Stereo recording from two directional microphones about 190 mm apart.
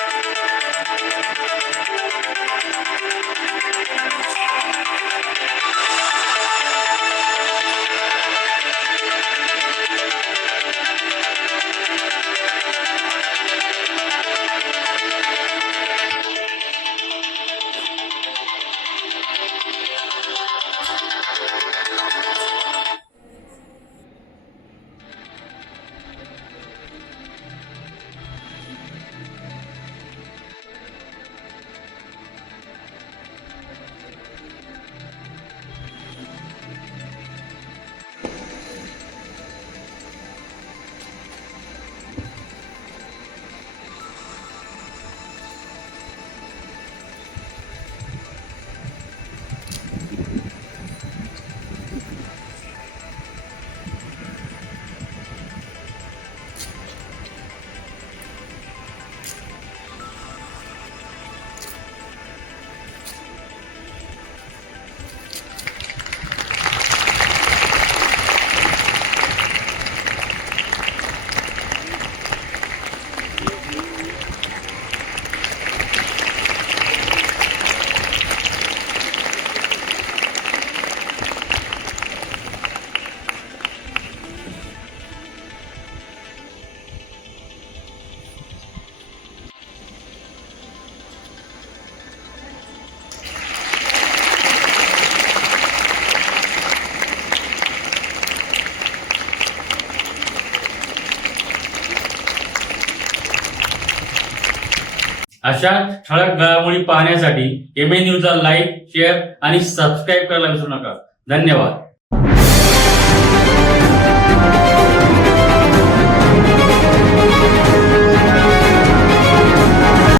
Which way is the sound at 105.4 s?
Centre (ahead or behind).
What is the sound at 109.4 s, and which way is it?
Speech, centre (ahead or behind).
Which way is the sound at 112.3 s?
Centre (ahead or behind).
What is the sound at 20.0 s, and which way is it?
Music, 30° left (ahead or behind).